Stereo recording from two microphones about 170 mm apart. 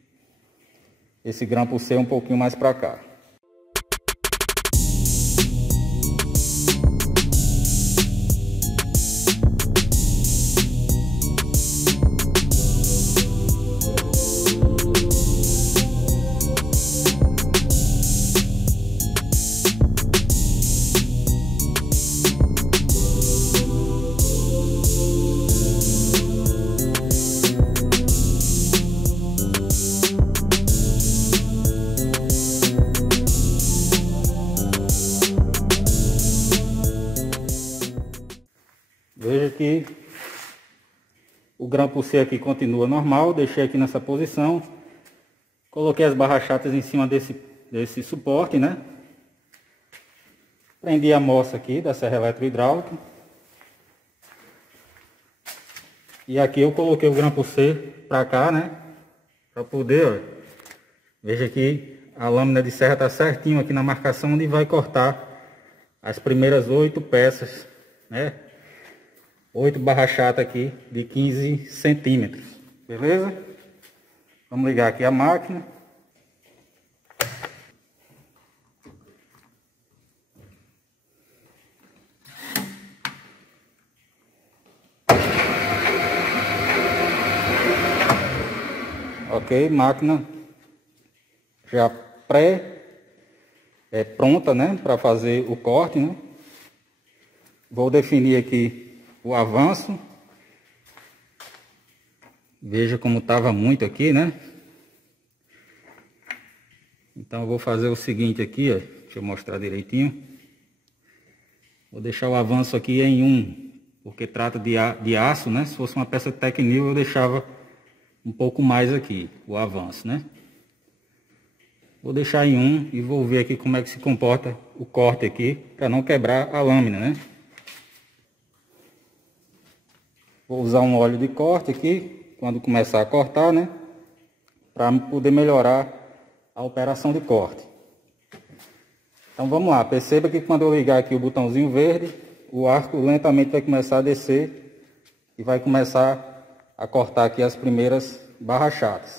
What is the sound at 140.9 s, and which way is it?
A man's voice, 5° right (ahead or behind).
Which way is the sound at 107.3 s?
15° right (ahead or behind).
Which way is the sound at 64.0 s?
10° right (ahead or behind).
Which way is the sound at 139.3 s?
15° right (ahead or behind).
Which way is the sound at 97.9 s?
20° right (ahead or behind).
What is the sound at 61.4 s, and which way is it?
A man's voice, 20° right (ahead or behind).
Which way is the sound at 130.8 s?
15° right (ahead or behind).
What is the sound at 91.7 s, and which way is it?
A man's voice, 5° right (ahead or behind).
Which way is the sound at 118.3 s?
25° right (ahead or behind).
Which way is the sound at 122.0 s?
20° right (ahead or behind).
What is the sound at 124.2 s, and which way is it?
A man's voice, 10° right (ahead or behind).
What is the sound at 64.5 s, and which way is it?
Speech, 20° right (ahead or behind).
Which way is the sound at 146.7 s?
5° right (ahead or behind).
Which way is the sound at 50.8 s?
Centre (ahead or behind).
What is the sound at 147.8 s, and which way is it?
A man's voice, 20° right (ahead or behind).